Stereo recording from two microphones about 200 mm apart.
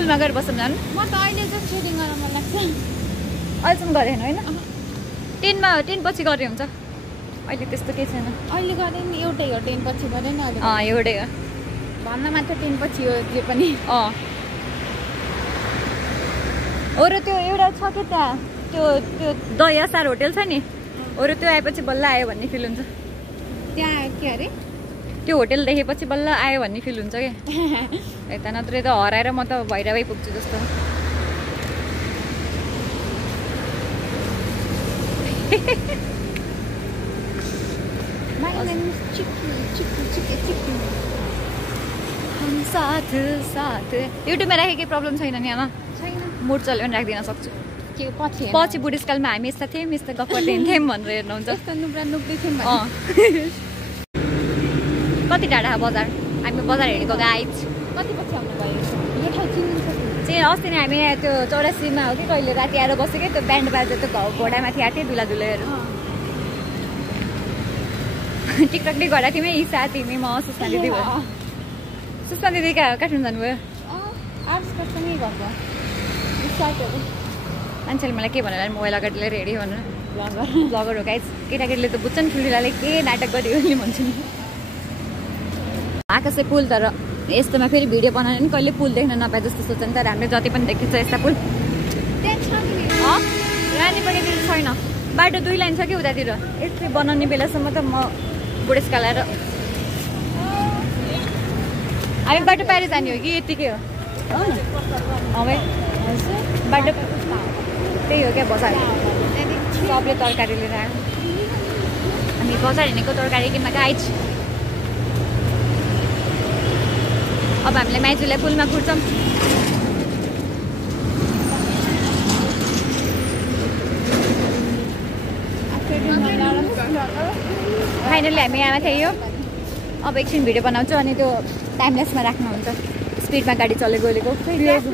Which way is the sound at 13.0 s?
25° right (ahead or behind).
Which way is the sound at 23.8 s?
40° right (ahead or behind).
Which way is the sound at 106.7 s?
5° right (ahead or behind).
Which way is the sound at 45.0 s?
Centre (ahead or behind).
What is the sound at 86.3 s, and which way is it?
A woman's voice, 20° right (ahead or behind).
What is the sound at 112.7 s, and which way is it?
Speech, centre (ahead or behind).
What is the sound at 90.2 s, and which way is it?
Speech, 5° right (ahead or behind).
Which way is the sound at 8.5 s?
30° right (ahead or behind).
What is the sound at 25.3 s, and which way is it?
Speech, 5° right (ahead or behind).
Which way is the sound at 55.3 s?
Centre (ahead or behind).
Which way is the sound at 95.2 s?
10° right (ahead or behind).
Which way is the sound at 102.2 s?
5° right (ahead or behind).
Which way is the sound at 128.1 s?
Centre (ahead or behind).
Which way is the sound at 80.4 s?
30° right (ahead or behind).